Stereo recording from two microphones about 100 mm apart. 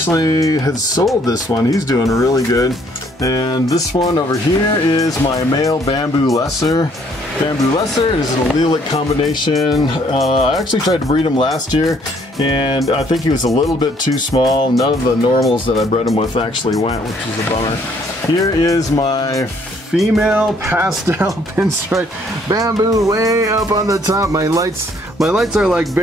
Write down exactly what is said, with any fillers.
actually has sold this one. He's doing really good. And this one over here is my male bamboo lesser. Bamboo lesser is an allelic combination. Uh, I actually tried to breed him last year, and I think he was a little bit too small. None of the normals that I bred him with actually went, which is a bummer. Here is my female pastel pinstripe bamboo way up on the top. My lights, my lights are like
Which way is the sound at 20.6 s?
25° right (ahead or behind).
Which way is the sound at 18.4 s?
35° left (ahead or behind).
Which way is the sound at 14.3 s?
50° left (ahead or behind).